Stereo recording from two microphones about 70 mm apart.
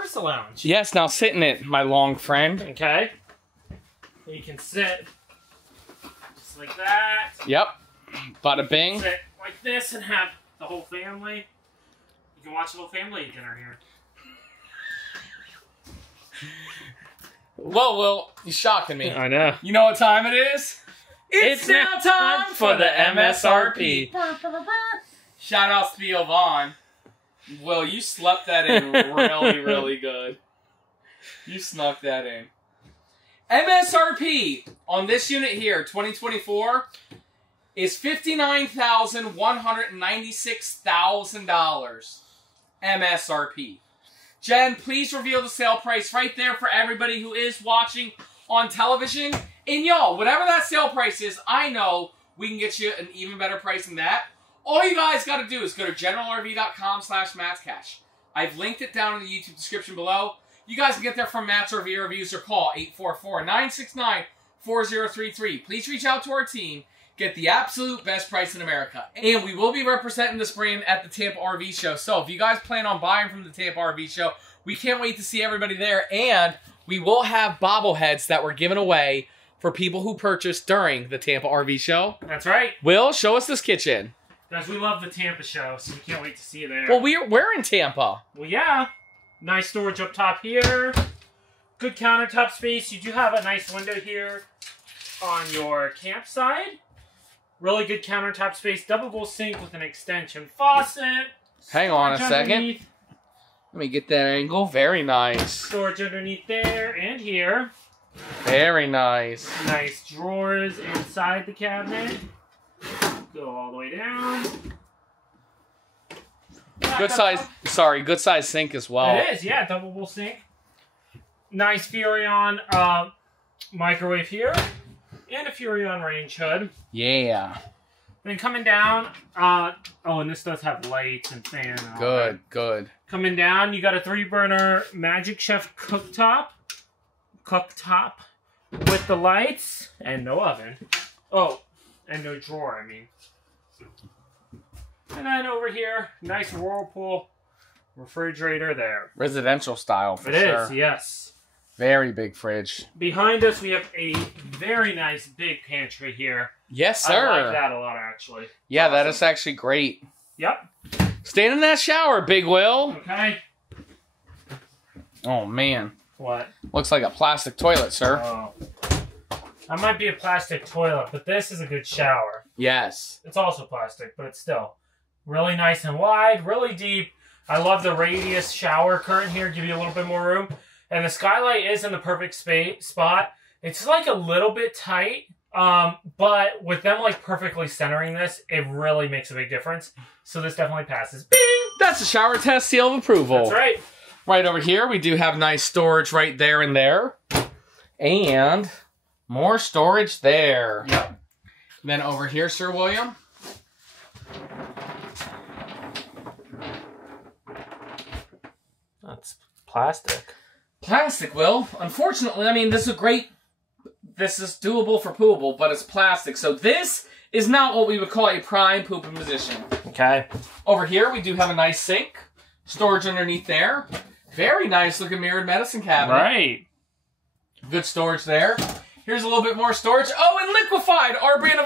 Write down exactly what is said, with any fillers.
Here's the lounge. Yes, now sit in it, my long friend. Okay. You can sit just like that. Yep. Bada bing. Sit like this and have the whole family. You can watch the whole family eat dinner here. Whoa, Will, you're shocking me. I know. You know what time it is? It's, it's now time for the M S R P. Shout out to Theo Vaughn. Will, you slept that in really, really good. You snuck that in. M S R P on this unit here, twenty twenty-four, is fifty-nine thousand one hundred ninety-six thousand dollars. M S R P. Jen, please reveal the sale price right there for everybody who is watching on television. And y'all, whatever that sale price is, I know we can get you an even better price than that. All you guys got to do is go to general R V dot com slash MattsCash. I've linked it down in the YouTube description below. You guys can get there from Matt's R V Reviews or call eight four four, nine six nine, four zero three three. Please reach out to our team. Get the absolute best price in America. And we will be representing this brand at the Tampa R V Show. So if you guys plan on buying from the Tampa R V Show, we can't wait to see everybody there. And we will have bobbleheads that we're giving away for people who purchased during the Tampa R V Show. That's right. Will, show us this kitchen. Guys, we love the Tampa show, so we can't wait to see you there. Well, we're, we're in Tampa. Well, yeah. Nice storage up top here. Good countertop space. You do have a nice window here on your campsite. Really good countertop space. Double bowl sink with an extension faucet. Hang on a second. Underneath. Let me get that angle. Very nice. Storage underneath there and here. Very nice. Nice drawers inside the cabinet. Go all the way down. Good size, sorry, good size sink as well. It is, yeah, double bowl sink. Nice Furrion uh, microwave here. And a Furrion range hood. Yeah. Then coming down, uh, oh, and this does have lights and fan. And all good, that. good. Coming down, you got a three burner Magic Chef cooktop. Cooktop with the lights and no oven. Oh, and no drawer, I mean. And then over here, nice Whirlpool refrigerator there. Residential style, for sure. It is, yes. Very big fridge. Behind us, we have a very nice big pantry here. Yes, sir. I like that a lot, actually. Yeah, awesome. That is actually great. Yep. Stand in that shower, Big Will. Okay. Oh, man. What? Looks like a plastic toilet, sir. Oh. That might be a plastic toilet, but this is a good shower. Yes. It's also plastic, but it's still really nice and wide, really deep. I love the radius shower curtain here, give you a little bit more room. And the skylight is in the perfect space spot. It's like a little bit tight, um, but with them like perfectly centering this, it really makes a big difference. So this definitely passes. Bing! That's a shower test seal of approval. That's right. Right over here, we do have nice storage right there and there. And more storage there. Yep. Then over here, Sir William. That's plastic. Plastic, Will. Unfortunately, I mean, this is a great... This is doable for poopable, but it's plastic. So this is not what we would call a prime pooping position. Okay. Over here, we do have a nice sink. Storage underneath there. Very nice looking mirrored medicine cabinet. Right. Good storage there. Here's a little bit more storage. Oh, and Liquefied, our brand of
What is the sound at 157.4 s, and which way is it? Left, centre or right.
Speech, centre.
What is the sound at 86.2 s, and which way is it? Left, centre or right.
Speech, centre.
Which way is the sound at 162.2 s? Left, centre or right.
Centre.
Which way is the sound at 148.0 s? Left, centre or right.
Centre.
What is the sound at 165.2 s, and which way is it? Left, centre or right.
Speech, centre.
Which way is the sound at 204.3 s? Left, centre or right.
Centre.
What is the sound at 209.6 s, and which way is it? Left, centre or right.
Speech, centre.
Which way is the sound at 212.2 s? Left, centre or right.
Left.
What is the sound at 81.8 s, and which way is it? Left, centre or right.
Speech, centre.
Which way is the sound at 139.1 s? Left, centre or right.
Left.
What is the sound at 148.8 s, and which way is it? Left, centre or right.
Speech, left.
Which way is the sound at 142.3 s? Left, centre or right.
Centre.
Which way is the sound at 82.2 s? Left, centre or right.
Centre.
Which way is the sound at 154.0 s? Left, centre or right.
Centre.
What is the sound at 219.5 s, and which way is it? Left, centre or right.
Speech, centre.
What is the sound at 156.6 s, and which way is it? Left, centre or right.
Speech, centre.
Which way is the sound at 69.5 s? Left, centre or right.
Centre.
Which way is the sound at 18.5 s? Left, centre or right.
Centre.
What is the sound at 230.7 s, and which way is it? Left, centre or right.
Speech, right.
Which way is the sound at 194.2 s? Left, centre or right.
Centre.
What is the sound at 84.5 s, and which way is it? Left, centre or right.
Speech, centre.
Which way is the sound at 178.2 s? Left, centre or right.
Centre.